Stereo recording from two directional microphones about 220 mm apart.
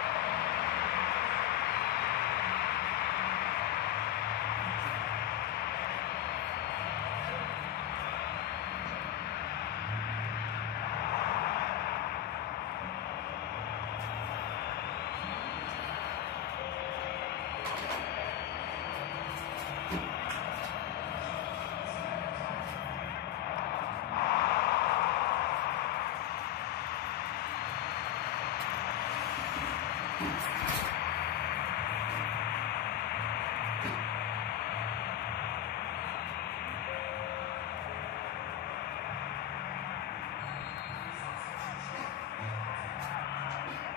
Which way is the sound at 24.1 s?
45° left (ahead or behind).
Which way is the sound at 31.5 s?
45° left (ahead or behind).